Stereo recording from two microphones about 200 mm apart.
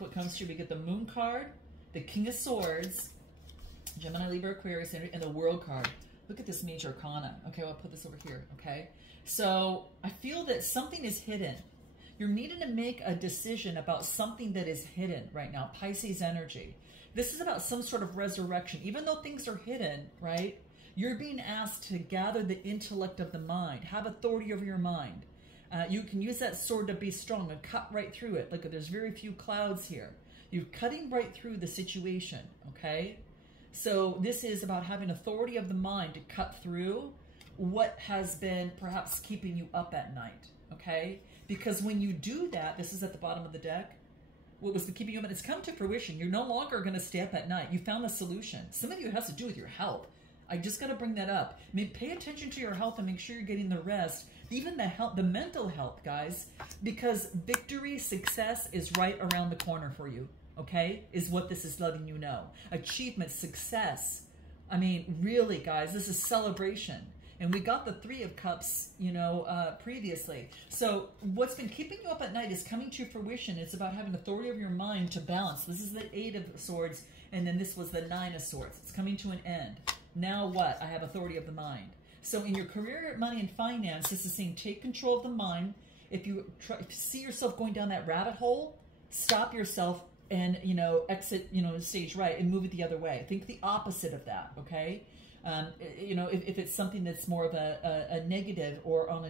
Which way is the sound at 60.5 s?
50° right (ahead or behind).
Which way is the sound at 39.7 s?
50° right (ahead or behind).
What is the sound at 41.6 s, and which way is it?
Speech, 45° right (ahead or behind).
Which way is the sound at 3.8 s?
40° right (ahead or behind).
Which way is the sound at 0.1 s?
40° right (ahead or behind).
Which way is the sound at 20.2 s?
40° right (ahead or behind).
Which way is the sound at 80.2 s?
40° right (ahead or behind).